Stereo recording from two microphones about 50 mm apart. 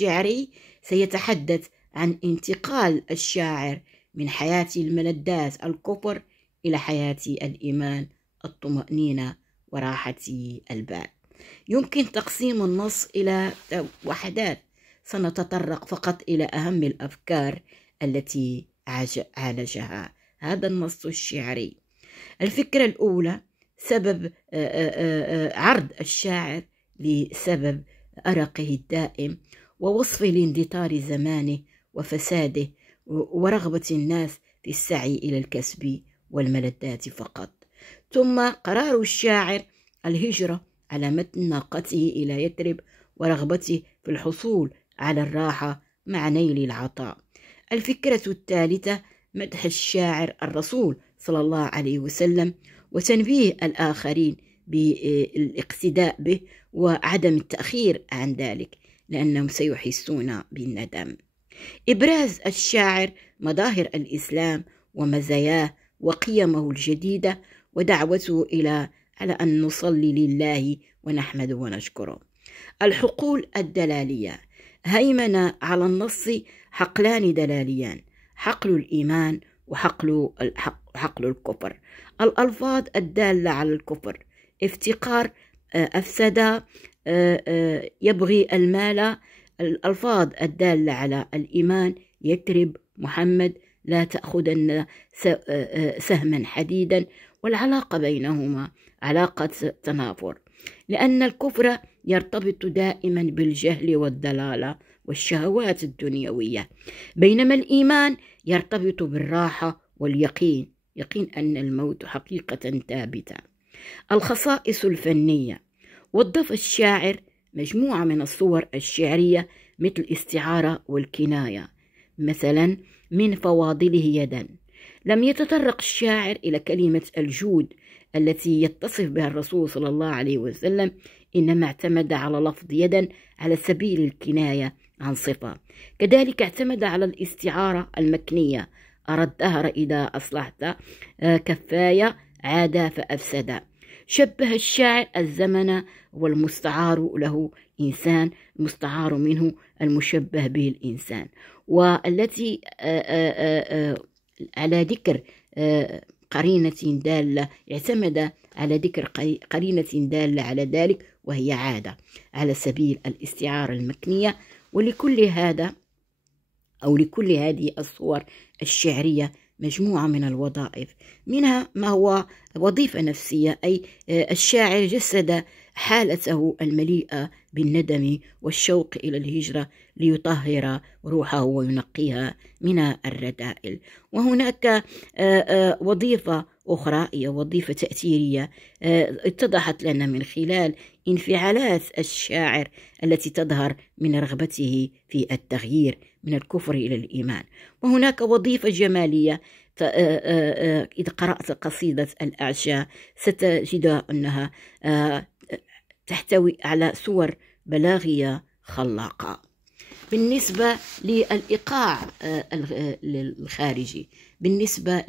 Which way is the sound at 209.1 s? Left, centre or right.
Left.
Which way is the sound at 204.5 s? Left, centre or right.
Centre.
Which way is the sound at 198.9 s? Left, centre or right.
Left.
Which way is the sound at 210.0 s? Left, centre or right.
Left.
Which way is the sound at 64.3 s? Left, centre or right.
Centre.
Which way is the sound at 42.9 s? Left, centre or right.
Centre.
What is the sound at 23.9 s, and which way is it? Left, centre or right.
Speech, centre.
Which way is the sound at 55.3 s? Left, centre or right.
Left.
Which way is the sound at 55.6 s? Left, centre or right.
Centre.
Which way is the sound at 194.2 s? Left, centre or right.
Centre.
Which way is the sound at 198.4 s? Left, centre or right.
Centre.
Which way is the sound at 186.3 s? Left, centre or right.
Left.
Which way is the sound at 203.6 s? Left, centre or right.
Left.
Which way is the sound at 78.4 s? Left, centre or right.
Centre.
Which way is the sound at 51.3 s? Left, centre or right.
Left.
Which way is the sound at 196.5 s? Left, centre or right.
Left.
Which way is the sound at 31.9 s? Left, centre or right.
Centre.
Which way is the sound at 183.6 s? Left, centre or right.
Left.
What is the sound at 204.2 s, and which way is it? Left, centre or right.
Speech, centre.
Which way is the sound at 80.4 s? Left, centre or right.
Left.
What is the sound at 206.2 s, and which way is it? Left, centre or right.
Speech, left.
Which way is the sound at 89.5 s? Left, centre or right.
Centre.